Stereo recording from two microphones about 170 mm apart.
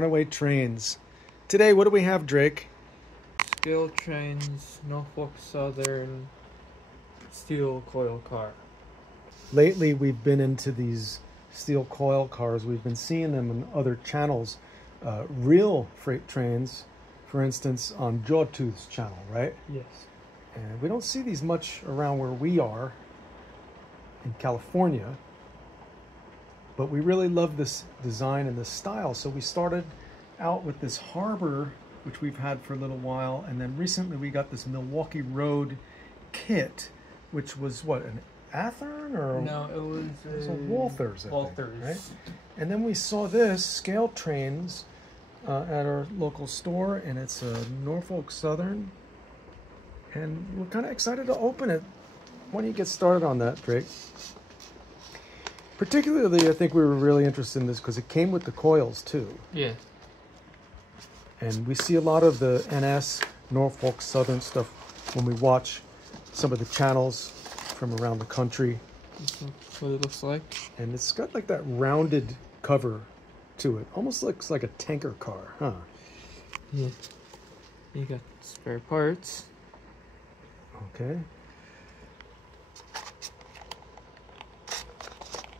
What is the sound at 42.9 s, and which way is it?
Speech, 15° right (ahead or behind).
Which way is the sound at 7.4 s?
40° left (ahead or behind).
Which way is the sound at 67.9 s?
10° right (ahead or behind).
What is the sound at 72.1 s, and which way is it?
Speech, 15° right (ahead or behind).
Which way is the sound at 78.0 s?
40° left (ahead or behind).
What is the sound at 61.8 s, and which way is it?
Speech, 5° right (ahead or behind).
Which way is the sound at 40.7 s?
10° right (ahead or behind).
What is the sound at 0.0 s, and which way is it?
Speech, 10° left (ahead or behind).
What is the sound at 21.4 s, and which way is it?
Speech, 15° right (ahead or behind).